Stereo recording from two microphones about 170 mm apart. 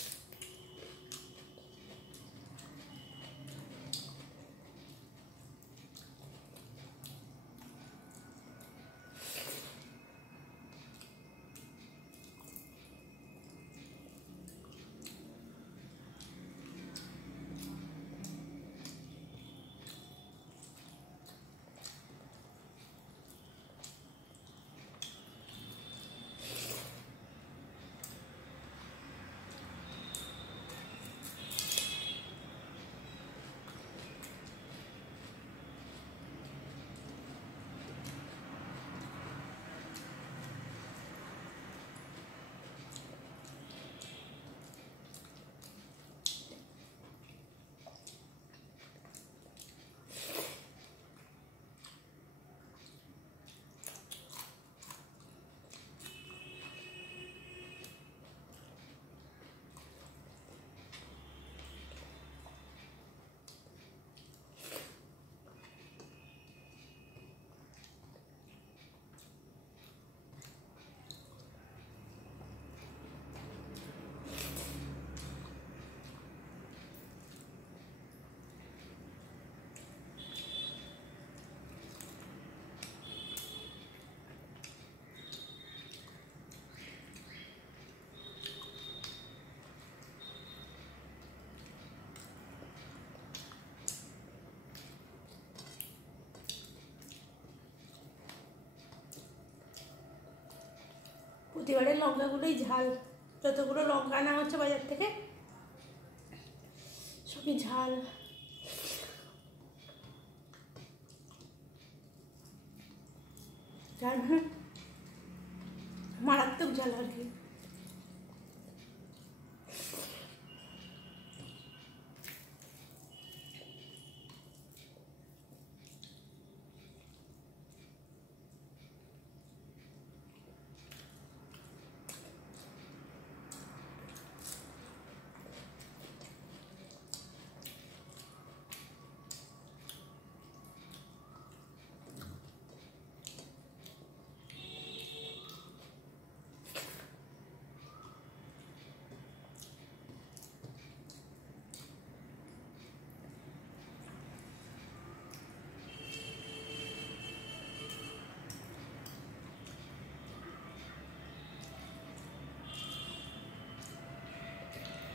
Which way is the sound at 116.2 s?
20° left (ahead or behind).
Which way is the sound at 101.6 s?
20° left (ahead or behind).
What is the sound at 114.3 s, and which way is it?
Speech, 20° left (ahead or behind).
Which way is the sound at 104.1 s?
15° left (ahead or behind).